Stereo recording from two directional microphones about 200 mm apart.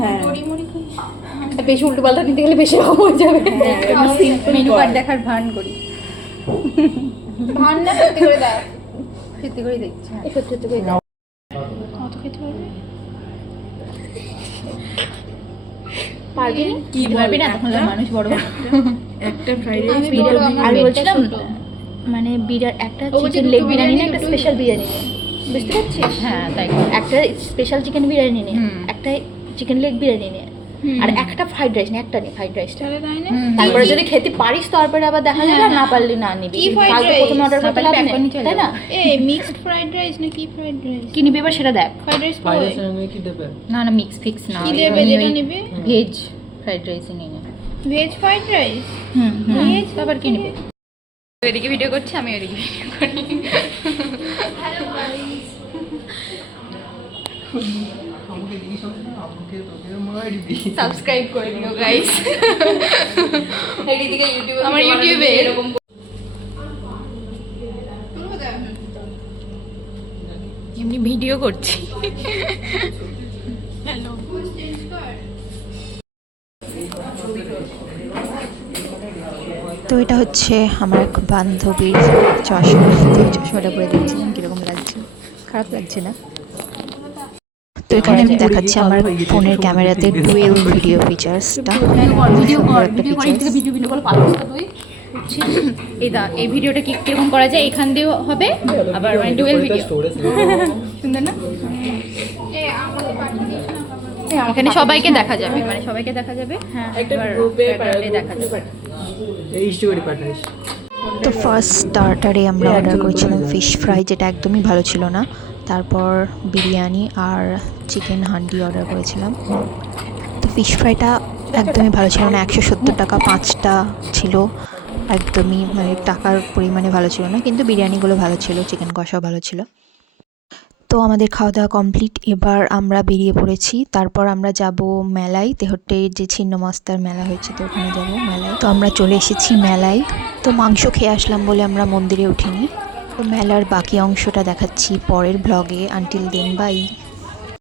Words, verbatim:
বেশি উল্টো পাল্টা নিতে গেলে বেশি রকম হয়ে যাবে। মেনু কার্ড দেখার ভান করি, ভান না সত্যি করে দাও, সত্যি করে দেখছি, সত্যি সত্যি করে দাও। কত খেতে পারবে? পারবি না? কি পারবি না? তখন মানুষ বড় একটা ফ্রাইড রাইস আমি বলছিলাম মানে বিরিয়ানি একটা চিকেন লেগ বিরিয়ানি না, একটা স্পেশাল বিরিয়ানি নেই, বুঝতে পারছিস? হ্যাঁ তাই, একটা স্পেশাল চিকেন বিরিয়ানি নেই, একটা চিকেন লেগ বিরিয়ানি নেই, আর একটা ফ্রাইড রাইস নেই, একটা নেই ফ্রাইড রাইস। তারপরে যদি খেতে পারিস তারপরে আবার দেখা যাবে, না পারলি না নিবি। কালকে প্রথমে অর্ডার করতে লাভ নেই, তাই না? এই মিক্সড ফ্রাইড রাইস না কি ফ্রাইড রাইস কি নিবি এবার সেটা দেখ। ফ্রাইড রাইস ফ্রাইড রাইস সঙ্গে কি দেবে? না না মিক্স ফিক্স না, কি দেবে যেটা নিবি? ভেজ ফ্রাইড রাইসই নিয়ে নে। Veg fried rice? হুম ভেজ। আবার কি নিবি? এদিকে ভিডিও করছি, আমি ওদিকে ভিডিও করি। হ্যালো গাইস, সাবস্ক্রাইব করে দিও গাইস। এদিকে ইউটিউবে, আমার ইউটিউবে এরকম এমনি ভিডিও করছি। হ্যালো তো এটা হচ্ছে আমার এক বান্ধবীর চশমা, তো চশমাটা পরে দেখছিলাম কীরকম লাগছে, খারাপ লাগছে না? তো এখানে আমি দেখাচ্ছি আমার ফোনের ক্যামেরাতে ডুয়েল ভিডিও ফিচার্সটা, এই দা এই ভিডিওটা কি কিরকম করা যায়, এখান দিয়েও হবে আবার মানে ডুয়েল ভিডিও, সুন্দর না? এখানে সবাইকে দেখা যাবে, মানে সবাইকে দেখা যাবে। হ্যাঁ একবার গ্রুপে দেখা যাবে। এই স্টোরি পাঠাইস। তো ফার্স্ট স্টার্টারে আমরা অর্ডার করেছিলাম ফিশ ফ্রাই, যেটা একদমই ভালো ছিল না। তারপর বিরিয়ানি আর চিকেন হান্ডি অর্ডার করেছিলাম। তো ফিশ ফ্রাইটা একদমই ভালো ছিল না, একশো সত্তর টাকা পাঁচটা ছিল, একদমই মানে টাকার পরিমাণে ভালো ছিল না। কিন্তু বিরিয়ানিগুলো ভালো ছিল, চিকেন কষাও ভালো ছিল। তো আমাদের খাওয়া দাওয়া কমপ্লিট, এবার আমরা বেরিয়ে পড়েছি। তারপর আমরা যাব মেলায়, তেহট্টে যে ছিন্নমস্তার মেলা হয়েছে, তো ওখানে যাব মেলায়। তো আমরা চলে এসেছি মেলায়। তো মাংস খেয়ে আসলাম বলে আমরা মন্দিরে উঠিনি। তো মেলার বাকি অংশটা দেখাচ্ছি পরের ব্লগে। Until then by.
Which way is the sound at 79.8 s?
50° right (ahead or behind).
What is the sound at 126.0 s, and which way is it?
A woman's voice, 55° right (ahead or behind).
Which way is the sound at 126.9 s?
55° right (ahead or behind).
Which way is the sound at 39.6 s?
40° left (ahead or behind).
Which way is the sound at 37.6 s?
10° left (ahead or behind).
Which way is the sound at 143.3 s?
55° right (ahead or behind).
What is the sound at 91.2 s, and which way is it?
Speech, 55° right (ahead or behind).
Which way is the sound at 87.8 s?
55° right (ahead or behind).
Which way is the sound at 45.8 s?
15° left (ahead or behind).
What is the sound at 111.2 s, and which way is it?
A woman's voice, 55° right (ahead or behind).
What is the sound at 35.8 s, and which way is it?
Speech, 10° left (ahead or behind).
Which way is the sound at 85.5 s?
40° right (ahead or behind).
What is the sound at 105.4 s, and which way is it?
A woman's voice, 5° left (ahead or behind).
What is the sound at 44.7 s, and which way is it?
A woman's voice, 40° left (ahead or behind).